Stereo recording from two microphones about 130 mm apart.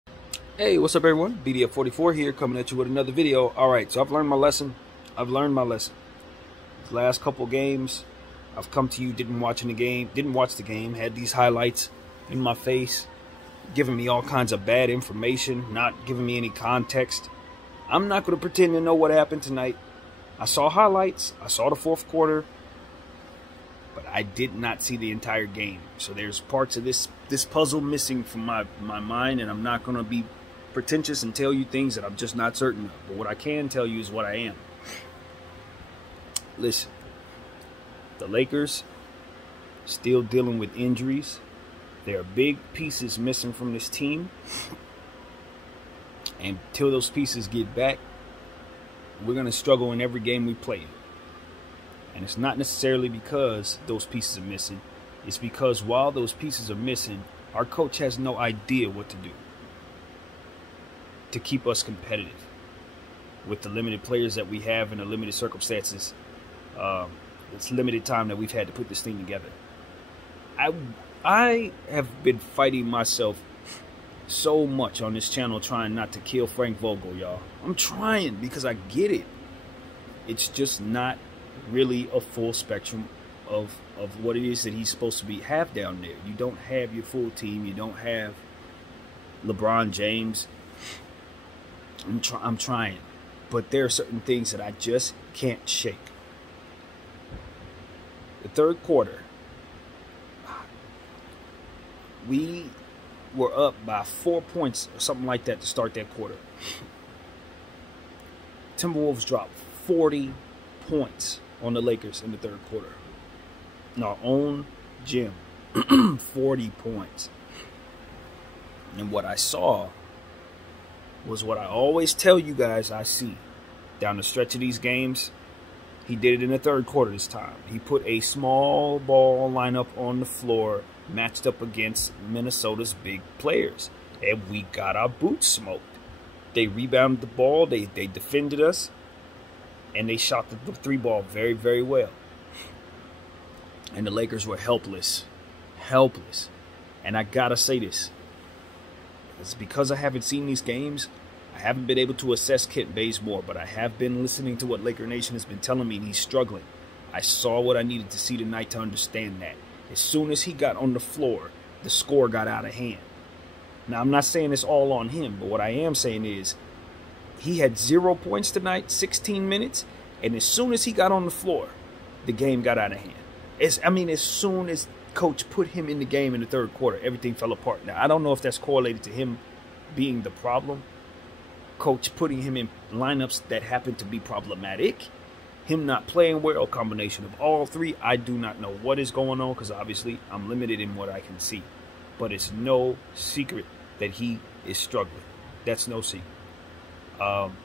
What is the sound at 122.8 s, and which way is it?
Speech, 10° right (ahead or behind).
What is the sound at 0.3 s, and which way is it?
Speech, 10° right (ahead or behind).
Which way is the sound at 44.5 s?
20° right (ahead or behind).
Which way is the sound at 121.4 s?
5° right (ahead or behind).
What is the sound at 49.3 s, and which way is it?
Speech, 10° right (ahead or behind).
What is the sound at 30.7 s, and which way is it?
Speech, 5° left (ahead or behind).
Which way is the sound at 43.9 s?
10° right (ahead or behind).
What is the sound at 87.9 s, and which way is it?
Speech, 10° right (ahead or behind).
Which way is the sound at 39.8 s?
10° right (ahead or behind).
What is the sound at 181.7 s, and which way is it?
Speech, 10° right (ahead or behind).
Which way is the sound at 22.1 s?
15° right (ahead or behind).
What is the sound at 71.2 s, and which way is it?
Speech, 10° right (ahead or behind).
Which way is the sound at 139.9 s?
10° right (ahead or behind).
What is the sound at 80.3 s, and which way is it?
Speech, 10° right (ahead or behind).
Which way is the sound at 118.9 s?
Centre (ahead or behind).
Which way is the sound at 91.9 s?
5° right (ahead or behind).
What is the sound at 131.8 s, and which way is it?
Speech, 15° right (ahead or behind).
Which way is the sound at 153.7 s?
5° right (ahead or behind).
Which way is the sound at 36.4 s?
10° right (ahead or behind).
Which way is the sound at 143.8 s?
5° right (ahead or behind).